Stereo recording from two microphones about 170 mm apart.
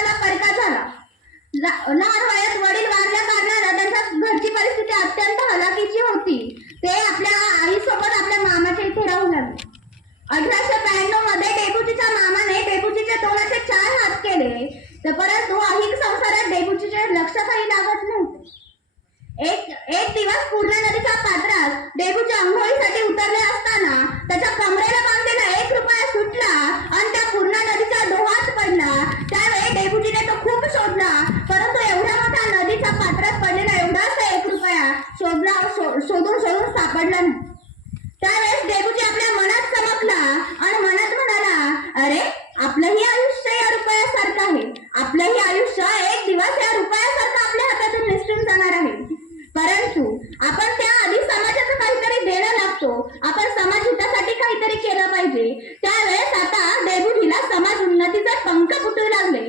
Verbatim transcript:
परका झाला. लहान वयात वडील वारल्या कारणानं त्यांच्या घरची परिस्थिती अत्यंत हलाखीची होती. ते आपल्या आईसोबत आपल्या मामाच्या इथे राहू लागले. अठराशे ब्याण्णव मध्ये डेबुचीच्या मामाने डेबुचीचे तोंडाचे चार हात केले, तर परंतु अहिक संसारात डेबुचीचे लक्ष काही लागत नव्हते. एक एक दिवस पूर्णा नदीच्या पात्रात डेबुची आंघोळीसाठी उतरले असताना त्याच्या कमरेला बांधलेला एक रुपया सुटला आणि त्या पूर्णा नदीच्या डोहात पडला. त्यावेळी डेबुजीने तो खूप शोधला, परंतु एवढ्या मोठ्या नदीच्या पात्रात पडलेला एवढाच एक रुपया शोधला शोधून शोधून सापडला नाही. त्यावेळेस डेबुजी आपल्या मनात चमकला आणि मनात म्हणाला, अरे आपलंही आयुष्य या रुपयासारखं आहे. आपलंही आयुष्य एक दिवस या रुपयासारखं आपल्या हातातून निसटून जाणार आहे. परंतु आपण त्याआधी समाजाचं काहीतरी देणं लागतो. आपण समाज हितासाठी काहीतरी केलं पाहिजे. त्यावेळेस आता डेबुजीला समाज उन्नतीचे पंख फुटू लागले.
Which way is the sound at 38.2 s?
40° left (ahead or behind).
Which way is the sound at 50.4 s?
40° left (ahead or behind).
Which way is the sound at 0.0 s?
45° left (ahead or behind).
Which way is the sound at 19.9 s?
45° left (ahead or behind).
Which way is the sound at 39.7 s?
40° left (ahead or behind).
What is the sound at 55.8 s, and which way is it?
Music, 35° left (ahead or behind).